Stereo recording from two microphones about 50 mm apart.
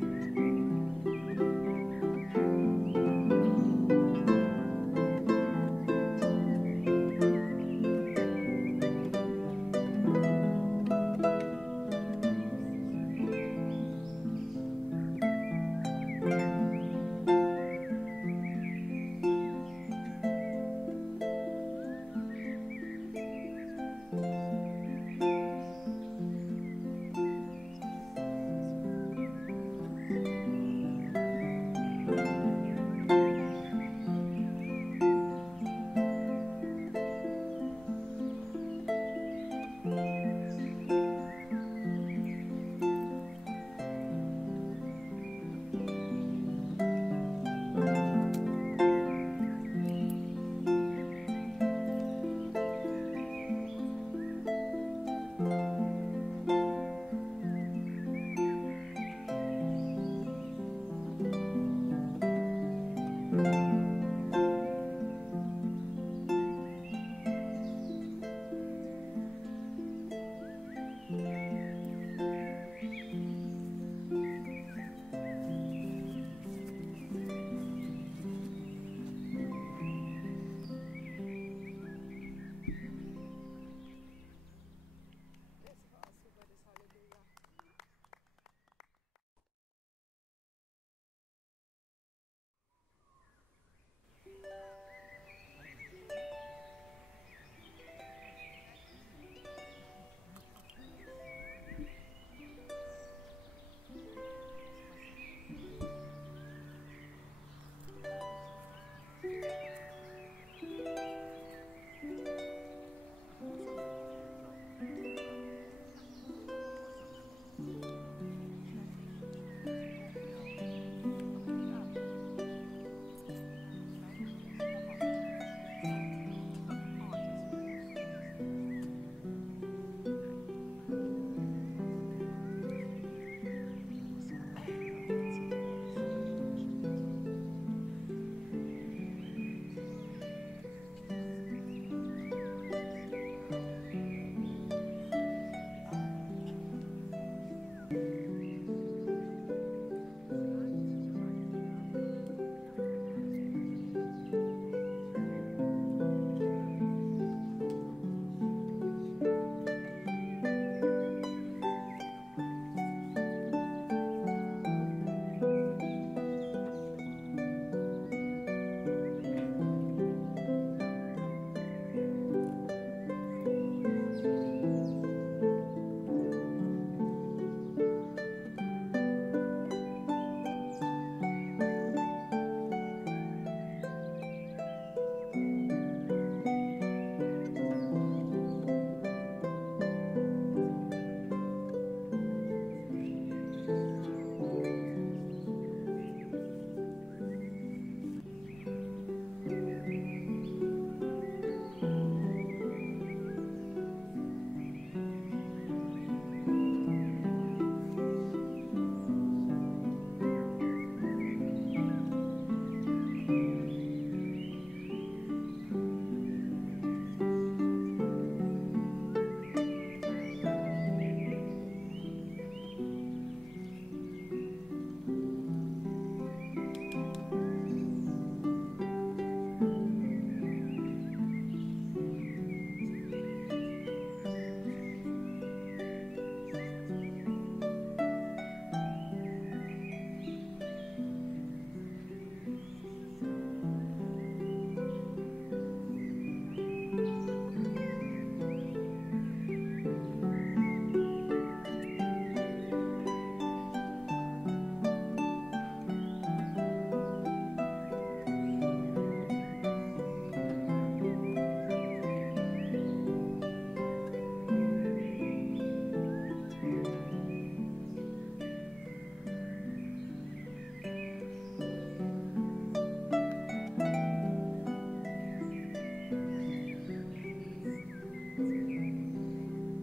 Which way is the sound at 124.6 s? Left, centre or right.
Centre.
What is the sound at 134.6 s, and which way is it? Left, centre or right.
Harp, centre.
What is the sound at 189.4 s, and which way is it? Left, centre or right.
Harp, centre.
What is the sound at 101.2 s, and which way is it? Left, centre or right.
Music, centre.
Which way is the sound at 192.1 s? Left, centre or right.
Centre.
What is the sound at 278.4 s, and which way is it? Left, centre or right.
Music, centre.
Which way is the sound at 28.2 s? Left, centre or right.
Centre.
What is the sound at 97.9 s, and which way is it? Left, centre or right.
Music, centre.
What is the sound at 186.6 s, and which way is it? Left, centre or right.
Music, centre.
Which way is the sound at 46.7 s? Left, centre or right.
Centre.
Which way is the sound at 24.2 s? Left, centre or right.
Centre.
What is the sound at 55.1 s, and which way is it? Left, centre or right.
Music, centre.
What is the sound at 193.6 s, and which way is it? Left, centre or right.
Music, centre.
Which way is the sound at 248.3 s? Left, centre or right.
Centre.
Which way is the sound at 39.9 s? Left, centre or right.
Centre.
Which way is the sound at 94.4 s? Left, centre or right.
Centre.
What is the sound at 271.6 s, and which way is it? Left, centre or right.
Music, centre.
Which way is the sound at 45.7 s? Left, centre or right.
Centre.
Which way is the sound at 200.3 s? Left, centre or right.
Centre.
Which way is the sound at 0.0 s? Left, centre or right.
Centre.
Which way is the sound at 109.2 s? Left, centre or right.
Centre.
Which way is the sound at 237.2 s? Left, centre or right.
Centre.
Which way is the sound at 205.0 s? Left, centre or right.
Centre.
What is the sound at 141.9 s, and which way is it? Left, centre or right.
Music, centre.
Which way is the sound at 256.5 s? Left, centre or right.
Centre.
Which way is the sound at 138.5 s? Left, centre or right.
Centre.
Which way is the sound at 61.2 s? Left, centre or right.
Centre.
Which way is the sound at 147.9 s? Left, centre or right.
Centre.